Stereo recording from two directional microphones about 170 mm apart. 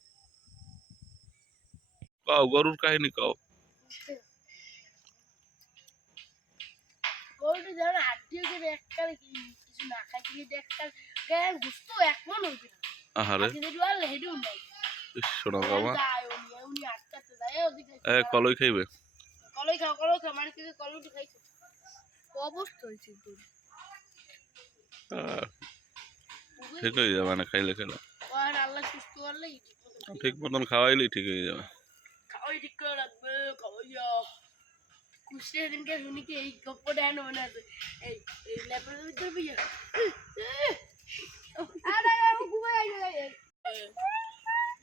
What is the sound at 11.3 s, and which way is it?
A child's voice, 20° left (ahead or behind).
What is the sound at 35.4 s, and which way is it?
Speech, 70° left (ahead or behind).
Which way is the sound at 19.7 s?
50° left (ahead or behind).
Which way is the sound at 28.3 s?
75° left (ahead or behind).